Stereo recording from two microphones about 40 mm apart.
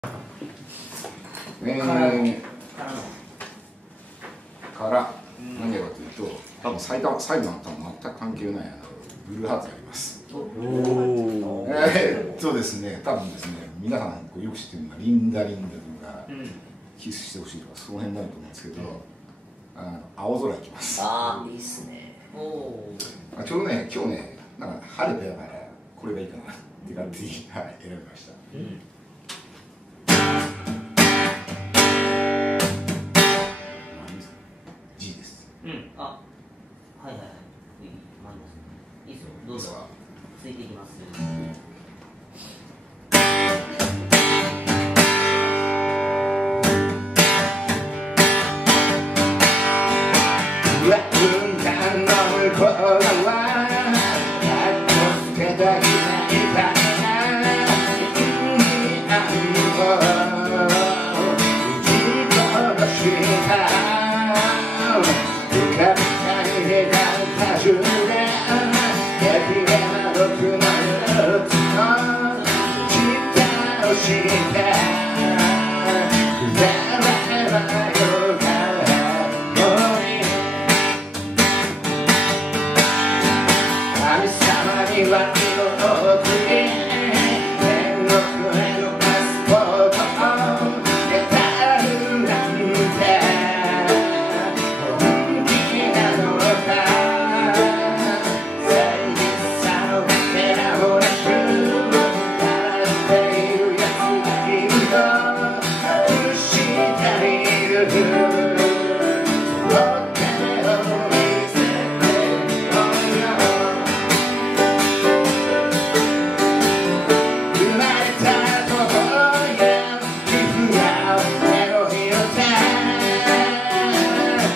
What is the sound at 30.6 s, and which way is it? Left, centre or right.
Music, centre.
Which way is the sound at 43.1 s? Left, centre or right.
Left.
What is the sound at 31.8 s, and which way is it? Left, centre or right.
Music, left.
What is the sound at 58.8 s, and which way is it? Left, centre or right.
Music, left.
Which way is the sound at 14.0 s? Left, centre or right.
Centre.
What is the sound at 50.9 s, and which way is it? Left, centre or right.
Music, left.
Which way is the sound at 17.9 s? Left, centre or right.
Centre.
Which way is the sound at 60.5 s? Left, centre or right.
Left.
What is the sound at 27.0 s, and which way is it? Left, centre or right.
Speech, centre.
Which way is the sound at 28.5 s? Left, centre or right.
Right.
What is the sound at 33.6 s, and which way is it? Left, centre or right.
Music, left.